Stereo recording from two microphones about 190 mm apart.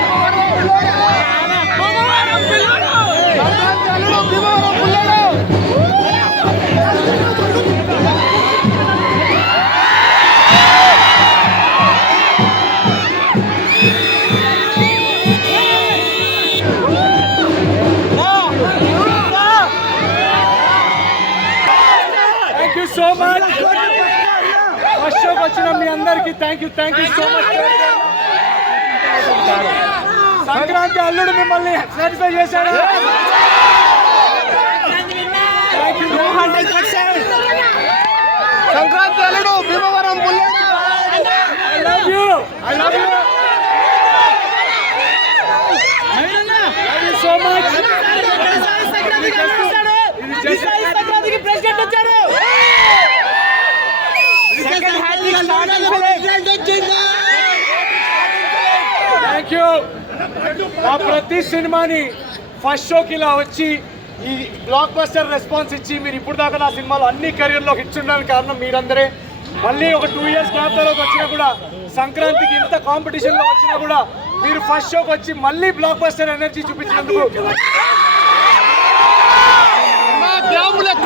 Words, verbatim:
So much. Ashok vachina mi andarki thank you thank you so much. Sankranti alludu mimmalni satisfy chesadu. Thank you two hundred percent. Sankranti alludu Bhimavaram bulladu. I love you. I love you. Thank you so much. Sankranti ki president vacharu. Second hat-trick starting film. Thank you. నా ప్రతి సినిమాని first షోకి ఇలా వచ్చి ఈ block buster response ఇచ్చి మీరు ఇప్పుడు దాకా నా సినిమాలు అన్ని కెరియర్లో హిట్స్ ఉండడానికి కారణం మీరందరే. మళ్ళీ ఒక టూ ఇయర్స్ గ్యాప్ తర్వాత వచ్చినా కూడా సంక్రాంతికి ఇంత కాంపిటీషన్లో వచ్చినా కూడా మీరు ఫస్ట్ షోకి వచ్చి మళ్ళీ బ్లాక్ బస్టర్ ఎనర్జీ చూపించినందుకు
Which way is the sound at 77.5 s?
70° right (ahead or behind).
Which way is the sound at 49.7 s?
50° right (ahead or behind).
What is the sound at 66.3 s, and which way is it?
A man's voice, 5° right (ahead or behind).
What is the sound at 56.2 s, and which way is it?
Speech, 65° right (ahead or behind).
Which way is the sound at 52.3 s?
55° right (ahead or behind).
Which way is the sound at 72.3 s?
55° right (ahead or behind).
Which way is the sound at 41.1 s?
55° right (ahead or behind).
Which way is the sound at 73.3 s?
40° right (ahead or behind).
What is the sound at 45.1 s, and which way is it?
Run, 60° right (ahead or behind).